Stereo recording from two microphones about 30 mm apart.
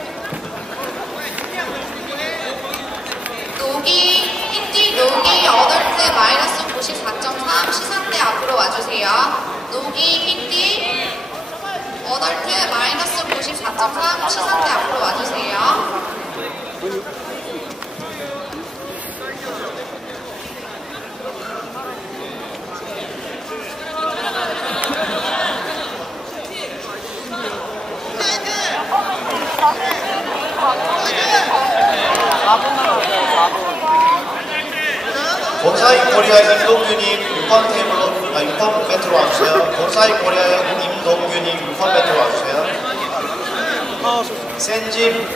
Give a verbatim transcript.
녹이, 힌지 녹이 어덜트 마이너스 구십사 점 삼 시상대 앞으로 와주세요. 녹이, 힌지 어덜트 마이너스 구십사 점 삼 시상대 앞으로 와주세요. 본사이 코리아의 임동규님 육 번 테이블로, 아, 육 번 매트로 와주세요. 본사이 코리아의 임동규님 육 번 매트로 와주세요. 센짐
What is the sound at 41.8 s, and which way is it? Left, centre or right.
A man's voice, left.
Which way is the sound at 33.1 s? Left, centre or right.
Left.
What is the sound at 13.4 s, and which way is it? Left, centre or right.
Speech, centre.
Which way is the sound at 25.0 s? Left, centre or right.
Left.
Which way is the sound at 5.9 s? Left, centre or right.
Centre.